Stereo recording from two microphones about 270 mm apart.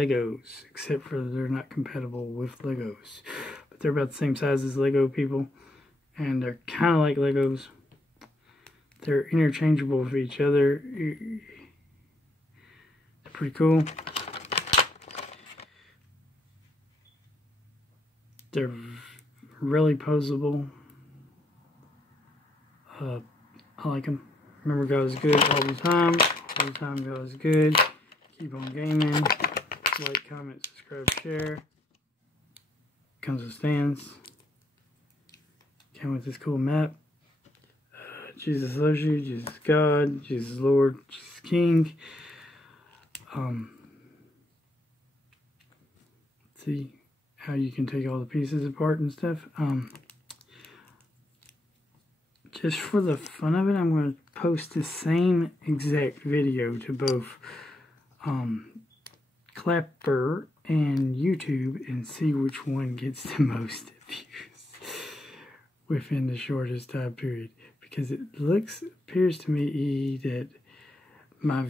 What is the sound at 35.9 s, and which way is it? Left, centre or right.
Speech, centre.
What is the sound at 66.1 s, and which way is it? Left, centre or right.
Speech, centre.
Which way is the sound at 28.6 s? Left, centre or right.
Left.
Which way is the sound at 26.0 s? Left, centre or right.
Left.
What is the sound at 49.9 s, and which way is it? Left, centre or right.
Computer keyboard, centre.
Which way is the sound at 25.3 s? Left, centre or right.
Left.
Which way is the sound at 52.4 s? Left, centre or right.
Centre.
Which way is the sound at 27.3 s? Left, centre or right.
Centre.